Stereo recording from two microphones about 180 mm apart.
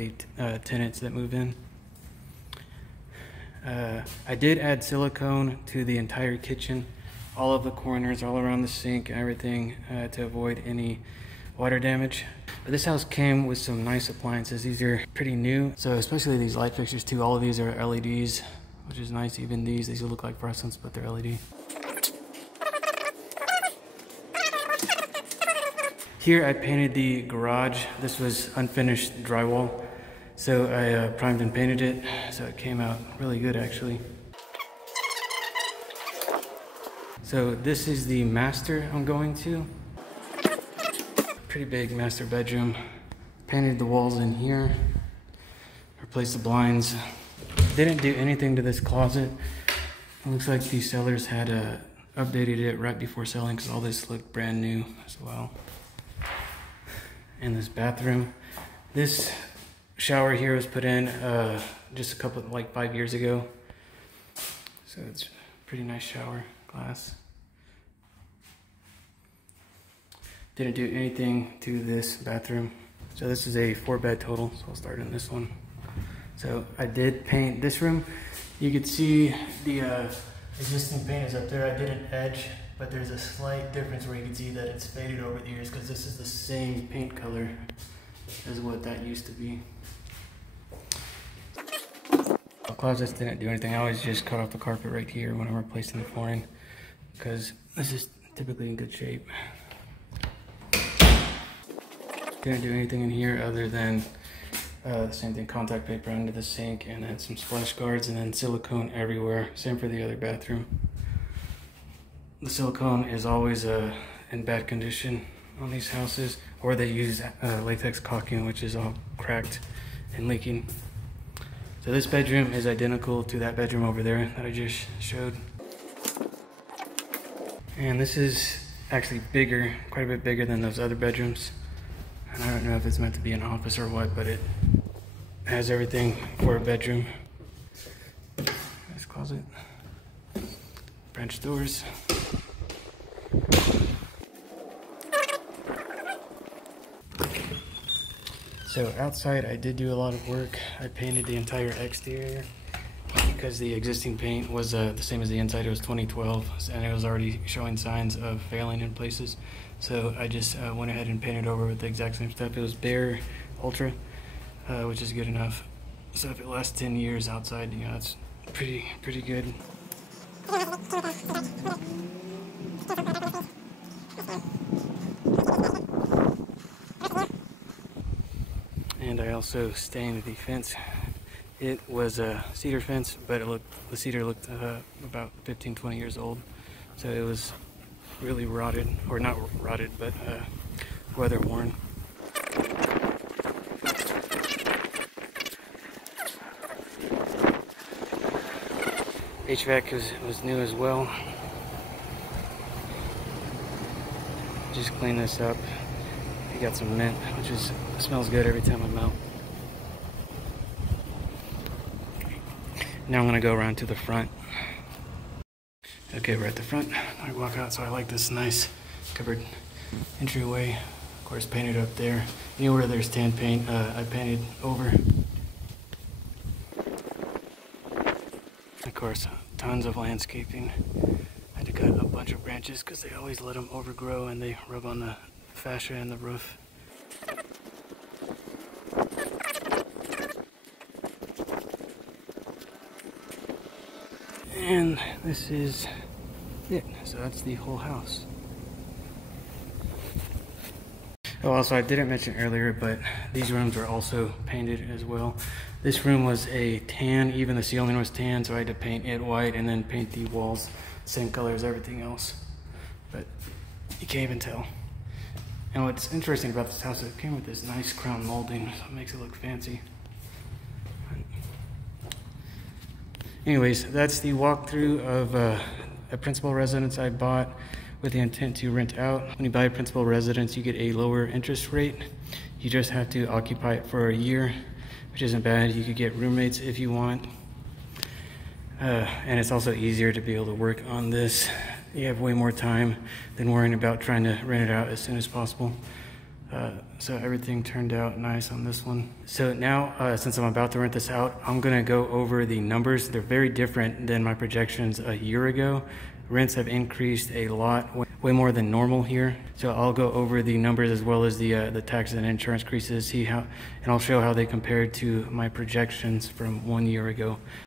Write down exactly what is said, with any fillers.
uh, tenants that move in. Uh, I did add silicone to the entire kitchen, all of the corners, all around the sink and everything, uh, to avoid any water damage. But this house came with some nice appliances. These are pretty new, so especially these light fixtures too. All of these are L E Ds, which is nice. Even these, these look like fluorescents, but they're L E D. Here I painted the garage. This was unfinished drywall, so I uh, primed and painted it, so it came out really good actually. So this is the master I'm going to. Pretty big master bedroom. Painted the walls in here, replaced the blinds. Didn't do anything to this closet. It looks like these sellers had uh, updated it right before selling because all this looked brand new as well. And this bathroom. This shower here was put in uh, just a couple, like five years ago. So it's a pretty nice shower glass. Didn't do anything to this bathroom. So this is a four bed total, so I'll start in this one. So I did paint this room. You could see the uh, existing paint is up there. I did an edge, but there's a slight difference where you can see that it's faded over the years because this is the same paint color as what that used to be. The closets didn't do anything. I always just cut off the carpet right here when I'm replacing the flooring because this is typically in good shape. Didn't do anything in here other than uh, the same thing, contact paper under the sink and then some splash guards and then silicone everywhere. Same for the other bathroom. The silicone is always uh, in bad condition on these houses, or they use uh, latex caulking, which is all cracked and leaking. So this bedroom is identical to that bedroom over there that I just showed. And this is actually bigger, quite a bit bigger than those other bedrooms. And I don't know if it's meant to be an office or what, but it has everything for a bedroom. Nice closet. French doors. So outside I did do a lot of work. I painted the entire exterior because the existing paint was uh, the same as the inside. It was twenty twelve and it was already showing signs of failing in places. So I just uh, went ahead and painted over with the exact same stuff. It was Behr Ultra, uh, which is good enough. So if it lasts ten years outside, you know, it's pretty, pretty good. And I also stained the fence. It was a cedar fence, but it looked, the cedar looked uh, about fifteen, twenty years old. So it was really rotted, or not rotted, but uh, weather worn. H V A C was, was new as well. Just clean this up. I got some mint, which is smells good every time I melt. Now I'm gonna go around to the front. Okay, we're at the front. I walk out, so I like this nice covered entryway. Of course, painted up there. Anywhere there's tan paint, uh, I painted over. Of course, tons of landscaping. I had to cut a bunch of branches because they always let them overgrow and they rub on the fascia and the roof. And this is it. So that's the whole house. Oh, also I didn't mention earlier, but these rooms are also painted as well. This room was a tan, even the ceiling was tan, so I had to paint it white and then paint the walls same color as everything else. But you can't even tell. And what's interesting about this house is it came with this nice crown molding, so it makes it look fancy. Anyways, that's the walkthrough of uh, a principal residence I bought with the intent to rent out. When you buy a principal residence, you get a lower interest rate. You just have to occupy it for a year, which isn't bad. You could get roommates if you want. Uh, and it's also easier to be able to work on this. You have way more time than worrying about trying to rent it out as soon as possible. Uh, so everything turned out nice on this one. So now, uh, since I'm about to rent this out, I'm gonna go over the numbers. They're very different than my projections a year ago. Rents have increased a lot, way more than normal here. So I'll go over the numbers as well as the uh, the taxes and insurance increases, see how, and I'll show how they compared to my projections from one year ago.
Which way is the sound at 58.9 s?
10° right (ahead or behind).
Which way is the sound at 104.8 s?
15° right (ahead or behind).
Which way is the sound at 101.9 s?
Centre (ahead or behind).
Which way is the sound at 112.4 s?
Centre (ahead or behind).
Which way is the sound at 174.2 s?
Centre (ahead or behind).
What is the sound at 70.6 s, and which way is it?
Speech, 5° left (ahead or behind).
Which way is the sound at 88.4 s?
10° left (ahead or behind).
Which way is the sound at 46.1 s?
Centre (ahead or behind).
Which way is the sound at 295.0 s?
5° left (ahead or behind).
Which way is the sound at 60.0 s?
Centre (ahead or behind).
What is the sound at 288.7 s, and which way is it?
Speech, centre (ahead or behind).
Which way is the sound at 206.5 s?
5° left (ahead or behind).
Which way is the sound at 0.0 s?
5° left (ahead or behind).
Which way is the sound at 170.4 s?
Centre (ahead or behind).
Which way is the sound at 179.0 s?
5° right (ahead or behind).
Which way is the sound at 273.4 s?
Centre (ahead or behind).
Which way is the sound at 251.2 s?
5° left (ahead or behind).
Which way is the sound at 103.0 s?
Centre (ahead or behind).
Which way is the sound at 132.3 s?
10° left (ahead or behind).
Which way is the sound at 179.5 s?
Centre (ahead or behind).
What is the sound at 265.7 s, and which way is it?
Speech, 5° right (ahead or behind).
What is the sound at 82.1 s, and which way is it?
A man's voice, centre (ahead or behind).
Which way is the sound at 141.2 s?
Centre (ahead or behind).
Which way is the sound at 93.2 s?
5° left (ahead or behind).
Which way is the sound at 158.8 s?
5° right (ahead or behind).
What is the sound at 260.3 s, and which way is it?
Speech, 20° right (ahead or behind).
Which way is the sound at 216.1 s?
Centre (ahead or behind).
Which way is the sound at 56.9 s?
5° left (ahead or behind).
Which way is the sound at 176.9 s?
Centre (ahead or behind).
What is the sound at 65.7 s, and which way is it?
Speech, centre (ahead or behind).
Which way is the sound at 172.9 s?
Centre (ahead or behind).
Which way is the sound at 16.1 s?
20° left (ahead or behind).